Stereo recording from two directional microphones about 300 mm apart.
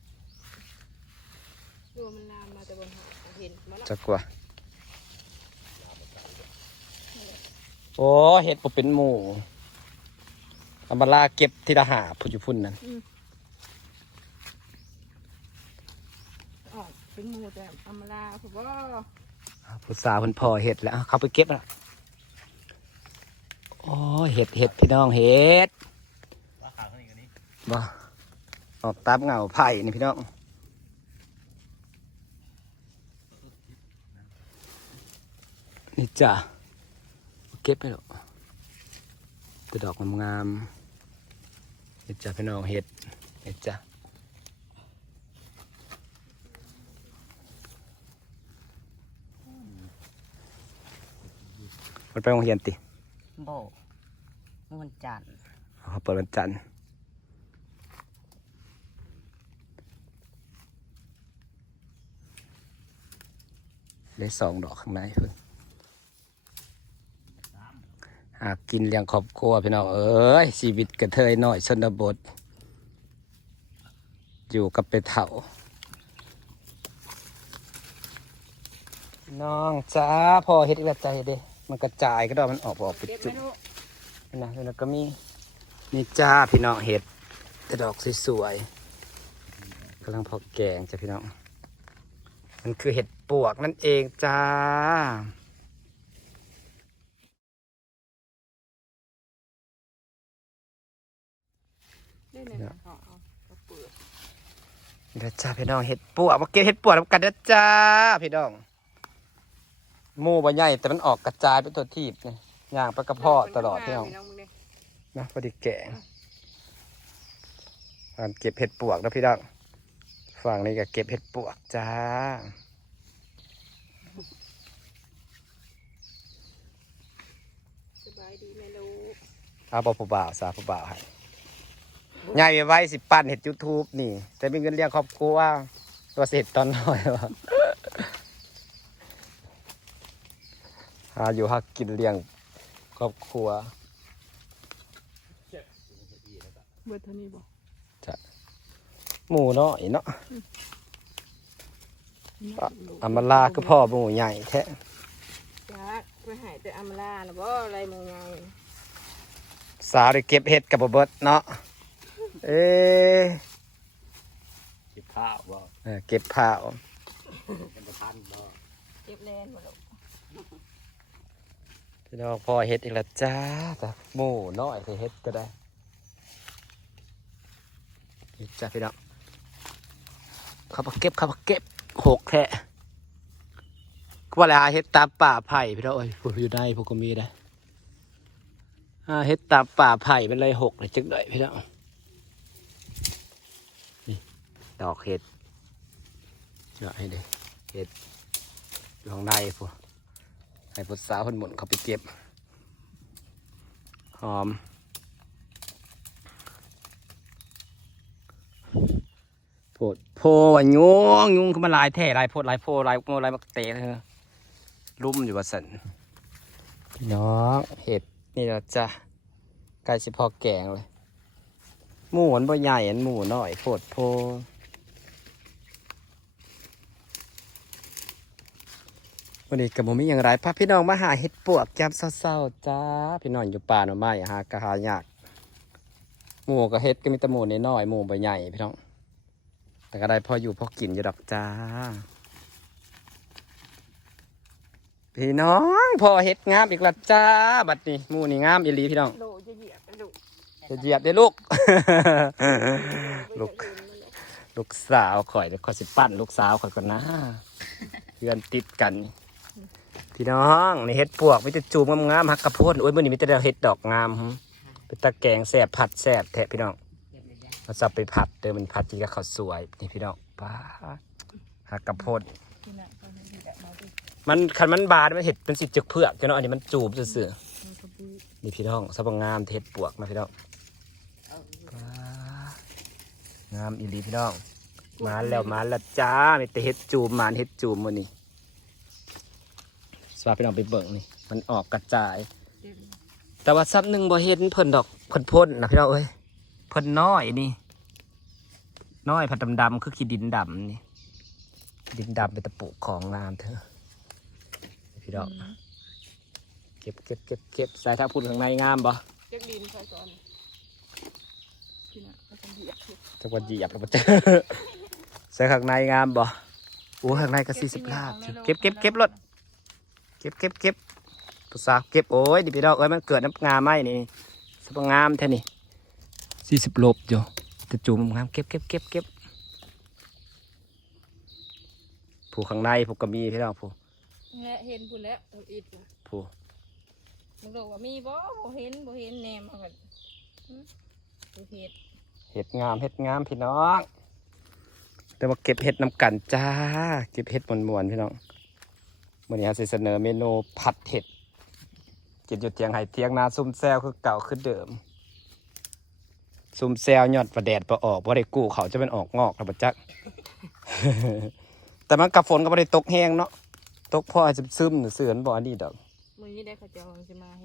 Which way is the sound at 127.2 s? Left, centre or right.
Left.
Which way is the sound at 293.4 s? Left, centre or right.
Centre.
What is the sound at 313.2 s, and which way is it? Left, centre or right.
Speech, centre.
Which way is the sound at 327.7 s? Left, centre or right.
Centre.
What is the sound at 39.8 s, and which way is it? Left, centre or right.
Speech, centre.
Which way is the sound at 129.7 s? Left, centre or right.
Centre.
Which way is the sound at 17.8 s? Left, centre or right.
Centre.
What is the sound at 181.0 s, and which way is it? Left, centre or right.
Speech, centre.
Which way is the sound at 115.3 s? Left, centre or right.
Centre.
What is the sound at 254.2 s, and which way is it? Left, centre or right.
Speech, centre.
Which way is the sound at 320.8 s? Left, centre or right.
Centre.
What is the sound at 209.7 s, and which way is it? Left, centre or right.
Speech, centre.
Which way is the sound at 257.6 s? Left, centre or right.
Left.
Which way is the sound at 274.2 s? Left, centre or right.
Centre.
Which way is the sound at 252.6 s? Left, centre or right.
Centre.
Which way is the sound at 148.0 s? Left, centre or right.
Centre.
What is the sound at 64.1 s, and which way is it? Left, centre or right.
Speech, centre.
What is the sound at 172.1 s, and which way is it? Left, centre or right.
Speech, centre.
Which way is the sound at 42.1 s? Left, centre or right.
Centre.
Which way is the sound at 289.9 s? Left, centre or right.
Left.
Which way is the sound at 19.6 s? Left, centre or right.
Centre.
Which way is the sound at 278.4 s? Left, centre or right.
Centre.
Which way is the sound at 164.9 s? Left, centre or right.
Left.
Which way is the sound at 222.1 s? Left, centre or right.
Centre.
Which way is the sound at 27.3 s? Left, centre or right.
Centre.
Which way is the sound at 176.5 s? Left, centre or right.
Centre.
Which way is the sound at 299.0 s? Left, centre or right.
Centre.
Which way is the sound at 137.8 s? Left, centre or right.
Centre.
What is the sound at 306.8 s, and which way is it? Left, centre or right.
Speech, centre.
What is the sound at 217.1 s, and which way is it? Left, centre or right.
Speech, centre.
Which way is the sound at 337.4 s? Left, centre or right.
Right.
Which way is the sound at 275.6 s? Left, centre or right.
Centre.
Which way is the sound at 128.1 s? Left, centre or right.
Left.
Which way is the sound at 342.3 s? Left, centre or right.
Centre.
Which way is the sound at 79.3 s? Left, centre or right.
Centre.